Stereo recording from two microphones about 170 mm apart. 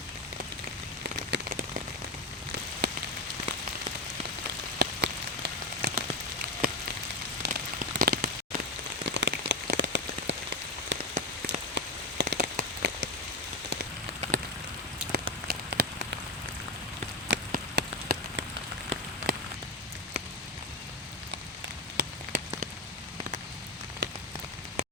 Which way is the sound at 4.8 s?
75° right (ahead or behind).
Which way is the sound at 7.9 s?
60° right (ahead or behind).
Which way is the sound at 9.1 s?
90° right.